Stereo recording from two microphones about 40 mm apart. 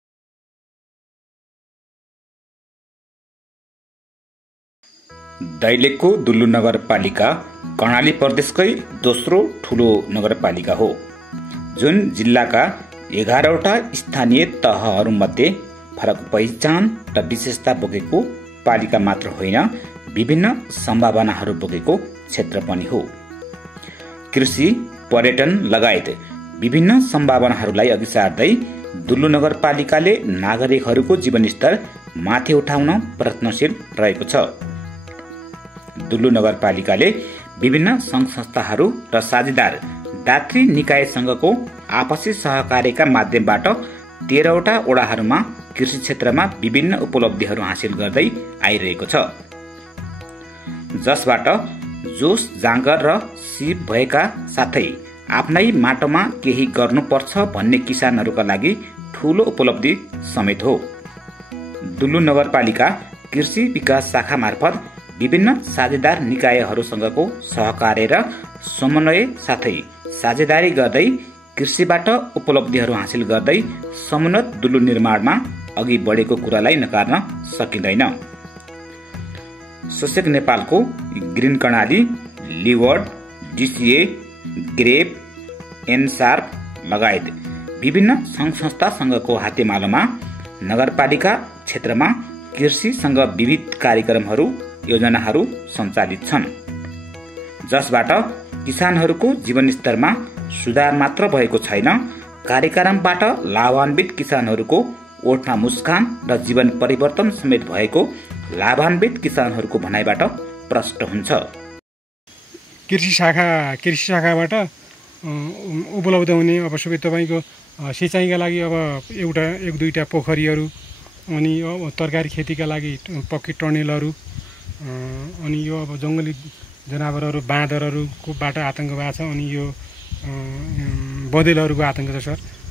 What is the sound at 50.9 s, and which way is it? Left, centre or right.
Speech, right.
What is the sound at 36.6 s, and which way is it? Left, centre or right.
Speech, right.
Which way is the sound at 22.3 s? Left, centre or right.
Right.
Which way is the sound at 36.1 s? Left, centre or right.
Right.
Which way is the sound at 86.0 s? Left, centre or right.
Right.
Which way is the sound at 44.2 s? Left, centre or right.
Right.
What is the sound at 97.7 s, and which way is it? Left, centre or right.
Speech, right.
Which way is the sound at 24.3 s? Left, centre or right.
Right.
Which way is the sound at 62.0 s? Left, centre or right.
Right.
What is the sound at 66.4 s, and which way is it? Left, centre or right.
Speech, right.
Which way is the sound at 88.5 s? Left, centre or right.
Right.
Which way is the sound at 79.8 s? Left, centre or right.
Right.